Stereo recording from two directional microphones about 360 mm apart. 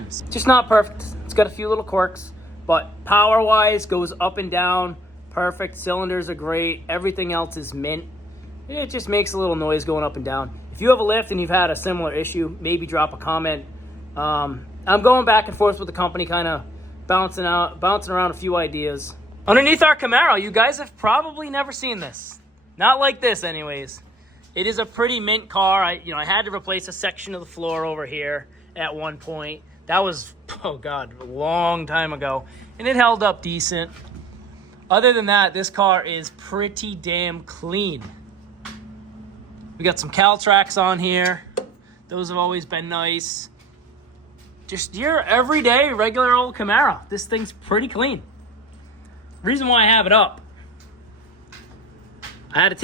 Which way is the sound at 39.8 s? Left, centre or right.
Centre.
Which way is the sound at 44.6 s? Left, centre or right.
Centre.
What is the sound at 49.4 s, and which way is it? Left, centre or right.
A man's voice, centre.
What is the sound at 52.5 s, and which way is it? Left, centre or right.
Speech, centre.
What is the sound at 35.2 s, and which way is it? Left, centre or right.
Speech, centre.